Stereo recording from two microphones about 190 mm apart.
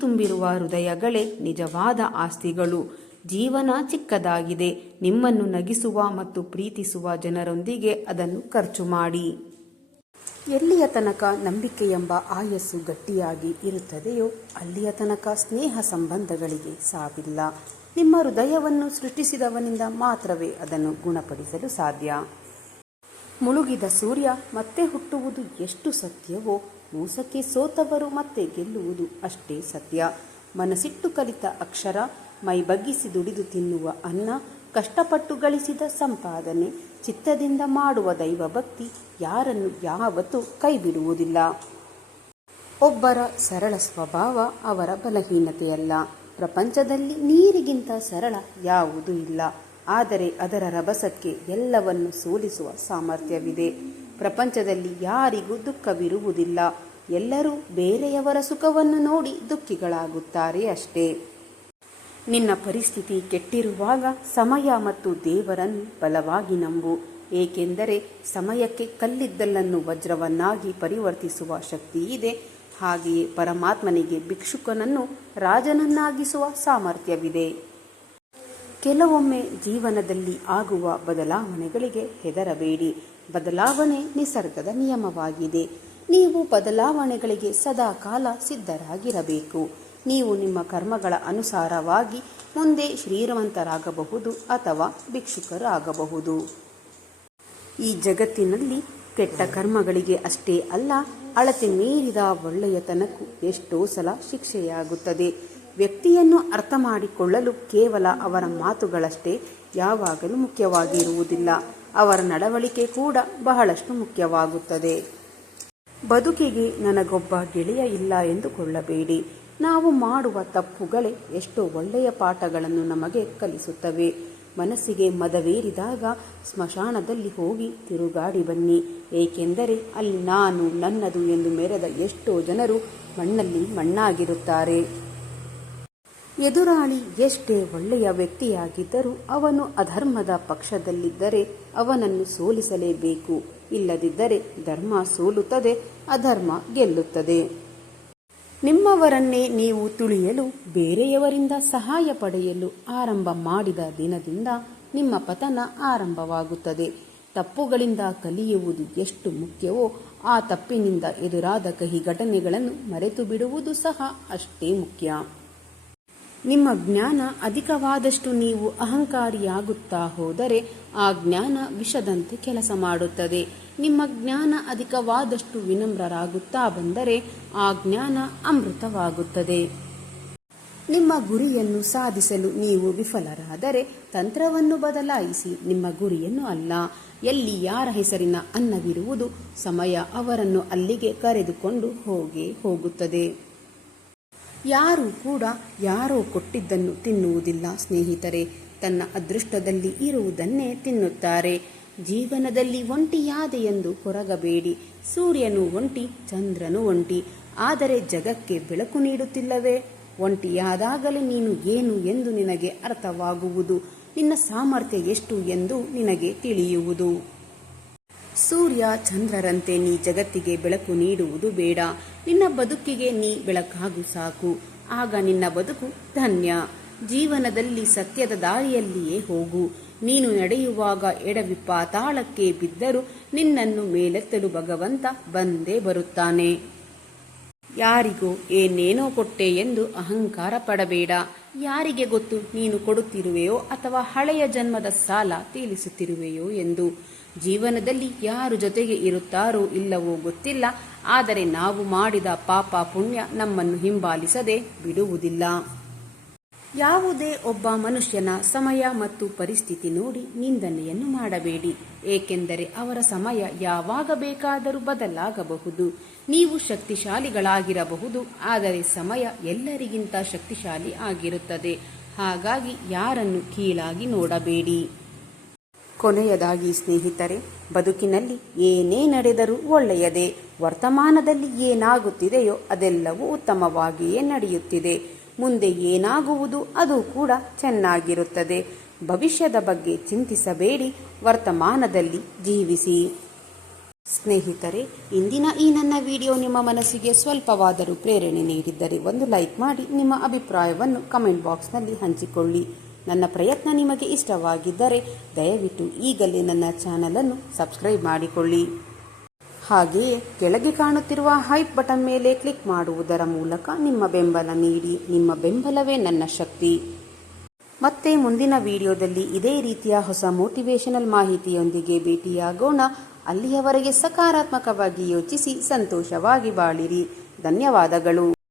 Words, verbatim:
ತುಂಬಿರುವ ಹೃದಯಗಳೇ ನಿಜವಾದ ಆಸ್ತಿಗಳು. ಜೀವನ ಚಿಕ್ಕದಾಗಿದೆ. ನಿಮ್ಮನ್ನು ನಗಿಸುವ ಮತ್ತು ಪ್ರೀತಿಸುವ ಜನರೊಂದಿಗೆ ಅದನ್ನು ಖರ್ಚು ಮಾಡಿ. ಎಲ್ಲಿಯ ತನಕ ನಂಬಿಕೆ ಎಂಬ ಆಯಸ್ಸು ಗಟ್ಟಿಯಾಗಿ ಇರುತ್ತದೆಯೋ ಅಲ್ಲಿಯ ತನಕ ಸ್ನೇಹ ಸಂಬಂಧಗಳಿಗೆ ಸಾವಿಲ್ಲ. ನಿಮ್ಮ ಹೃದಯವನ್ನು ಸೃಷ್ಟಿಸಿದವನಿಂದ ಮಾತ್ರವೇ ಅದನ್ನು ಗುಣಪಡಿಸಲು ಸಾಧ್ಯ. ಮುಳುಗಿದ ಸೂರ್ಯ ಮತ್ತೆ ಹುಟ್ಟುವುದು ಎಷ್ಟು ಸತ್ಯವೋ, ಮೋಸಕ್ಕೆ ಸೋತವರು ಮತ್ತೆ ಗೆಲ್ಲುವುದು ಅಷ್ಟೇ ಸತ್ಯ. ಮನಸ್ಸಿಟ್ಟು ಕಲಿತ ಅಕ್ಷರ, ಮೈ ಬಗ್ಗಿಸಿ ದುಡಿದು ತಿನ್ನುವ ಅನ್ನ, ಕಷ್ಟಪಟ್ಟು ಗಳಿಸಿದ ಸಂಪಾದನೆ, ಚಿತ್ತದಿಂದ ಮಾಡುವ ದೈವ ಭಕ್ತಿ ಯಾರನ್ನು ಯಾವತ್ತೂ ಕೈ ಬಿಡುವುದಿಲ್ಲ. ಒಬ್ಬರ ಸರಳ ಸ್ವಭಾವ ಅವರ ಬಲಹೀನತೆಯಲ್ಲ. ಪ್ರಪಂಚದಲ್ಲಿ ನೀರಿಗಿಂತ ಸರಳ ಯಾವುದೂ ಇಲ್ಲ. ಆದರೆ ಅದರ ರಭಸಕ್ಕೆ ಎಲ್ಲವನ್ನು ಸೋಲಿಸುವ ಸಾಮರ್ಥ್ಯವಿದೆ. ಪ್ರಪಂಚದಲ್ಲಿ ಯಾರಿಗೂ ದುಃಖವಿರುವುದಿಲ್ಲ. ಎಲ್ಲರೂ ಬೇರೆಯವರ ಸುಖವನ್ನು ನೋಡಿ ದುಃಖಿಗಳಾಗುತ್ತಾರೆ ಅಷ್ಟೇ. ನಿನ್ನ ಪರಿಸ್ಥಿತಿ ಕೆಟ್ಟಿರುವಾಗ ಸಮಯ ಮತ್ತು ದೇವರನ್ನು ಬಲವಾಗಿ ನಂಬು. ಏಕೆಂದರೆ ಸಮಯಕ್ಕೆ ಕಲ್ಲಿದ್ದಲನ್ನು ವಜ್ರವನ್ನಾಗಿ ಪರಿವರ್ತಿಸುವ ಶಕ್ತಿ ಇದೆ. ಹಾಗೆಯೇ ಪರಮಾತ್ಮನಿಗೆ ಭಿಕ್ಷುಕನನ್ನು ರಾಜನನ್ನಾಗಿಸುವ ಸಾಮರ್ಥ್ಯವಿದೆ. ಕೆಲವೊಮ್ಮೆ ಜೀವನದಲ್ಲಿ ಆಗುವ ಬದಲಾವಣೆಗಳಿಗೆ ಹೆದರಬೇಡಿ. ಬದಲಾವಣೆ ನಿಸರ್ಗದ ನಿಯಮವಾಗಿದೆ. ನೀವು ಬದಲಾವಣೆಗಳಿಗೆ ಸದಾ ಕಾಲ ಸಿದ್ಧರಾಗಿರಬೇಕು. ನೀವು ನಿಮ್ಮ ಕರ್ಮಗಳ ಅನುಸಾರವಾಗಿ ಮುಂದೆ ಶ್ರೀಮಂತರಾಗಬಹುದು ಅಥವಾ ಭಿಕ್ಷುಕರಾಗಬಹುದು. ಈ ಜಗತ್ತಿನಲ್ಲಿ ಕೆಟ್ಟ ಕರ್ಮಗಳಿಗೆ ಅಷ್ಟೇ ಅಲ್ಲ, ಅಳತೆ ಮೀರಿದ ಒಳ್ಳೆಯತನಕ್ಕೂ ಎಷ್ಟೋ ಸಲ ಶಿಕ್ಷೆಯಾಗುತ್ತದೆ. ವ್ಯಕ್ತಿಯನ್ನು ಅರ್ಥ ಮಾಡಿಕೊಳ್ಳಲು ಕೇವಲ ಅವರ ಮಾತುಗಳಷ್ಟೇ ಯಾವಾಗಲೂ ಮುಖ್ಯವಾಗಿರುವುದಿಲ್ಲ. ಅವರ ನಡವಳಿಕೆ ಕೂಡ ಬಹಳಷ್ಟು ಮುಖ್ಯವಾಗುತ್ತದೆ. ಬದುಕಿಗೆ ನನಗೊಬ್ಬ ಗೆಳೆಯ ಇಲ್ಲ ಎಂದುಕೊಳ್ಳಬೇಡಿ. ನಾವು ಮಾಡುವ ತಪ್ಪುಗಳೇ ಎಷ್ಟೋ ಒಳ್ಳೆಯ ಪಾಠಗಳನ್ನು ನಮಗೆ ಕಲಿಸುತ್ತವೆ. ಮನಸ್ಸಿಗೆ ಮದವೇರಿದಾಗ ಸ್ಮಶಾನದಲ್ಲಿ ಹೋಗಿ ತಿರುಗಾಡಿ ಬನ್ನಿ. ಏಕೆಂದರೆ ಅಲ್ಲಿ ನಾನು ನನ್ನದು ಎಂದು ಮೆರೆದ ಎಷ್ಟೋ ಜನರು ಮಣ್ಣಲ್ಲಿ ಮಣ್ಣಾಗಿರುತ್ತಾರೆ. ಎದುರಾಳಿ ಎಷ್ಟೇ ಒಳ್ಳೆಯ ವ್ಯಕ್ತಿಯಾಗಿದ್ದರೂ ಅವನು ಅಧರ್ಮದ ಪಕ್ಷದಲ್ಲಿದ್ದರೆ ಅವನನ್ನು ಸೋಲಿಸಲೇಬೇಕು. ಇಲ್ಲದಿದ್ದರೆ ಧರ್ಮ ಸೋಲುತ್ತದೆ, ಅಧರ್ಮ ಗೆಲ್ಲುತ್ತದೆ. ನಿಮ್ಮವರನ್ನೇ ನೀವು ತುಳಿಯಲು ಬೇರೆಯವರಿಂದ ಸಹಾಯ ಪಡೆಯಲು ಆರಂಭ ಮಾಡಿದ ದಿನದಿಂದ ನಿಮ್ಮ ಪತನ ಆರಂಭವಾಗುತ್ತದೆ. ತಪ್ಪುಗಳಿಂದ ಕಲಿಯುವುದು ಎಷ್ಟು ಮುಖ್ಯವೋ ಆ ತಪ್ಪಿನಿಂದ ಎದುರಾದ ಕಹಿ ಘಟನೆಗಳನ್ನು ಮರೆತು ಬಿಡುವುದು ಸಹ ಅಷ್ಟೇ ಮುಖ್ಯ. ನಿಮ್ಮ ಜ್ಞಾನ ಅಧಿಕವಾದಷ್ಟು ನೀವು ಅಹಂಕಾರಿಯಾಗುತ್ತಾ ಹೋದರೆ ಆ ಜ್ಞಾನ ವಿಷದಂತೆ ಕೆಲಸ ಮಾಡುತ್ತದೆ. ನಿಮ್ಮ ಜ್ಞಾನ ಅಧಿಕವಾದಷ್ಟು ವಿನಮ್ರರಾಗುತ್ತಾ ಬಂದರೆ ಆ ಜ್ಞಾನ ಅಮೃತವಾಗುತ್ತದೆ. ನಿಮ್ಮ ಗುರಿಯನ್ನು ಸಾಧಿಸಲು ನೀವು ವಿಫಲರಾದರೆ ತಂತ್ರವನ್ನು ಬದಲಾಯಿಸಿ, ನಿಮ್ಮ ಗುರಿಯನ್ನು ಅಲ್ಲ. ಎಲ್ಲಿ ಯಾರ ಹೆಸರಿನ ಅನ್ನವಿರುವುದು ಸಮಯ ಅವರನ್ನು ಅಲ್ಲಿಗೆ ಕರೆದುಕೊಂಡು ಹೋಗೇ ಹೋಗುತ್ತದೆ. ಯಾರೂ ಕೂಡ ಯಾರೋ ಕೊಟ್ಟಿದ್ದನ್ನು ತಿನ್ನುವುದಿಲ್ಲ ಸ್ನೇಹಿತರೆ, ತನ್ನ ಅದೃಷ್ಟದಲ್ಲಿ ಇರುವುದನ್ನೇ ತಿನ್ನುತ್ತಾರೆ. ಜೀವನದಲ್ಲಿ ಒಂಟಿಯಾದೆ ಎಂದು ಕೊರಗಬೇಡಿ. ಸೂರ್ಯನು ಒಂಟಿ, ಚಂದ್ರನು ಒಂಟಿ, ಆದರೆ ಜಗಕ್ಕೆ ಬೆಳಕು ನೀಡುತ್ತಿಲ್ಲವೇ? ಒಂಟಿಯಾದಾಗಲೇ ನೀನು ಏನು ಎಂದು ನಿನಗೆ ಅರ್ಥವಾಗುವುದು, ನಿನ್ನ ಸಾಮರ್ಥ್ಯ ಎಷ್ಟು ಎಂದು ನಿನಗೆ ತಿಳಿಯುವುದು. ಸೂರ್ಯ ಚಂದ್ರರಂತೆ ನೀ ಜಗತ್ತಿಗೆ ಬೆಳಕು ನೀಡುವುದು ಬೇಡ. ನಿನ್ನ ಬದುಕಿಗೆ ನೀ ಬೆಳಕಾಗು ಸಾಕು, ಆಗ ನಿನ್ನ ಬದುಕು ಧನ್ಯ. ಜೀವನದಲ್ಲಿ ಸತ್ಯದ ದಾರಿಯಲ್ಲಿಯೇ ಹೋಗು. ನೀನು ನಡೆಯುವಾಗ ಎಡವಿ ಪಾತಾಳಕ್ಕೆ ಬಿದ್ದರೂ ನಿನ್ನನ್ನು ಮೇಲೆತ್ತಲು ಭಗವಂತ ಬಂದೇ ಬರುತ್ತಾನೆ. ಯಾರಿಗೋ ಏನೇನೋ ಕೊಟ್ಟೆ ಎಂದು ಅಹಂಕಾರ ಪಡಬೇಡ. ಯಾರಿಗೆ ಗೊತ್ತು ನೀನು ಕೊಡುತ್ತಿರುವೆಯೋ ಅಥವಾ ಹಳೆಯ ಜನ್ಮದ ಸಾಲ ತೀರಿಸುತ್ತಿರುವೆಯೋ ಎಂದು. ಜೀವನದಲ್ಲಿ ಯಾರು ಜೊತೆಗೆ ಇರುತ್ತಾರೋ ಇಲ್ಲವೋ ಗೊತ್ತಿಲ್ಲ, ಆದರೆ ನಾವು ಮಾಡಿದ ಪಾಪ ಪುಣ್ಯ ನಮ್ಮನ್ನು ಹಿಂಬಾಲಿಸದೆ ಬಿಡುವುದಿಲ್ಲ. ಯಾವುದೇ ಒಬ್ಬ ಮನುಷ್ಯನ ಸಮಯ ಮತ್ತು ಪರಿಸ್ಥಿತಿ ನೋಡಿ ನಿಂದನೆಯನ್ನು ಮಾಡಬೇಡಿ, ಏಕೆಂದರೆ ಅವರ ಸಮಯ ಯಾವಾಗ ಬೇಕಾದರೂ ಬದಲಾಗಬಹುದು. ನೀವು ಶಕ್ತಿಶಾಲಿಗಳಾಗಿರಬಹುದು, ಆದರೆ ಸಮಯ ಎಲ್ಲರಿಗಿಂತ ಶಕ್ತಿಶಾಲಿ ಆಗಿರುತ್ತದೆ. ಹಾಗಾಗಿ ಯಾರನ್ನು ಕೀಳಾಗಿ ನೋಡಬೇಡಿ. ಕೊನೆಯದಾಗಿ ಸ್ನೇಹಿತರೆ, ಬದುಕಿನಲ್ಲಿ ಏನೇ ನಡೆದರೂ ಒಳ್ಳೆಯದೇ. ವರ್ತಮಾನದಲ್ಲಿ ಏನಾಗುತ್ತಿದೆಯೋ ಅದೆಲ್ಲವೂ ಉತ್ತಮವಾಗಿಯೇ ನಡೆಯುತ್ತಿದೆ. ಮುಂದೆ ಏನಾಗುವುದು ಅದು ಕೂಡ ಚೆನ್ನಾಗಿರುತ್ತದೆ. ಭವಿಷ್ಯದ ಬಗ್ಗೆ ಚಿಂತಿಸಬೇಡಿ, ವರ್ತಮಾನದಲ್ಲಿ ಜೀವಿಸಿ. ಸ್ನೇಹಿತರೆ, ಇಂದಿನ ಈ ನನ್ನ ವಿಡಿಯೋ ನಿಮ್ಮ ಮನಸ್ಸಿಗೆ ಸ್ವಲ್ಪವಾದರೂ ಪ್ರೇರಣೆ ನೀಡಿದ್ದರೆ ಒಂದು ಲೈಕ್ ಮಾಡಿ ನಿಮ್ಮ ಅಭಿಪ್ರಾಯವನ್ನು ಕಮೆಂಟ್ ಬಾಕ್ಸ್ನಲ್ಲಿ ಹಂಚಿಕೊಳ್ಳಿ. ನನ್ನ ಪ್ರಯತ್ನ ನಿಮಗೆ ಇಷ್ಟವಾಗಿದ್ದರೆ ದಯವಿಟ್ಟು ಈಗಲೇ ನನ್ನ ಚಾನಲನ್ನು ಸಬ್ಸ್ಕ್ರೈಬ್ ಮಾಡಿಕೊಳ್ಳಿ. ಹಾಗೆಯೇ ಕೆಳಗೆ ಕಾಣುತ್ತಿರುವ ಹೈಪ್ ಬಟನ್ ಮೇಲೆ ಕ್ಲಿಕ್ ಮಾಡುವುದರ ಮೂಲಕ ನಿಮ್ಮ ಬೆಂಬಲ ನೀಡಿ. ನಿಮ್ಮ ಬೆಂಬಲವೇ ನನ್ನ ಶಕ್ತಿ. ಮತ್ತೆ ಮುಂದಿನ ವಿಡಿಯೋದಲ್ಲಿ ಇದೇ ರೀತಿಯ ಹೊಸ ಮೋಟಿವೇಶನಲ್ ಮಾಹಿತಿಯೊಂದಿಗೆ ಭೇಟಿಯಾಗೋಣ. ಅಲ್ಲಿಯವರೆಗೆ ಸಕಾರಾತ್ಮಕವಾಗಿ ಯೋಚಿಸಿ ಸಂತೋಷವಾಗಿ ಬಾಳಿರಿ. ಧನ್ಯವಾದಗಳು.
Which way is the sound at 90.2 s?
10° left (ahead or behind).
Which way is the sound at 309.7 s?
20° left (ahead or behind).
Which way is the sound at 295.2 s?
Centre (ahead or behind).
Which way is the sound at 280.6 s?
5° left (ahead or behind).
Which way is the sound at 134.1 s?
10° left (ahead or behind).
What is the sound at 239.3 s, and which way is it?
A woman's voice, centre (ahead or behind).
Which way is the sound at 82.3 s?
Centre (ahead or behind).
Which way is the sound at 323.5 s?
5° left (ahead or behind).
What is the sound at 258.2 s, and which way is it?
A woman's voice, 10° left (ahead or behind).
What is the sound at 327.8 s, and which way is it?
A woman's voice, 10° right (ahead or behind).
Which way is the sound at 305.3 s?
25° left (ahead or behind).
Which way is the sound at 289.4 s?
5° right (ahead or behind).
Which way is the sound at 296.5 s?
35° left (ahead or behind).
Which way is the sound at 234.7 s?
10° left (ahead or behind).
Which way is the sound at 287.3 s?
10° right (ahead or behind).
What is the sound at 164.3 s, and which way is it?
A woman's voice, 5° left (ahead or behind).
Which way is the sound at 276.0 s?
20° left (ahead or behind).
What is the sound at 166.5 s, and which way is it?
A woman's voice, 15° left (ahead or behind).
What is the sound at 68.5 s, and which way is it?
A woman's voice, 20° left (ahead or behind).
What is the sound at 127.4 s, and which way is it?
Speech, 20° left (ahead or behind).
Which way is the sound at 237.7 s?
10° left (ahead or behind).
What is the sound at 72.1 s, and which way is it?
A woman's voice, 15° right (ahead or behind).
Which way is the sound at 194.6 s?
30° left (ahead or behind).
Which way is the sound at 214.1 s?
10° left (ahead or behind).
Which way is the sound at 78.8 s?
10° left (ahead or behind).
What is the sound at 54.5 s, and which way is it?
A woman's voice, centre (ahead or behind).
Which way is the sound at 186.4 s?
10° left (ahead or behind).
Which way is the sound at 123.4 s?
10° left (ahead or behind).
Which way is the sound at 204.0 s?
15° left (ahead or behind).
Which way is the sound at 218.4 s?
15° left (ahead or behind).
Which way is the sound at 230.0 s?
5° left (ahead or behind).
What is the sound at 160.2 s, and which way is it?
A woman's voice, 10° left (ahead or behind).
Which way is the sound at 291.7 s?
10° right (ahead or behind).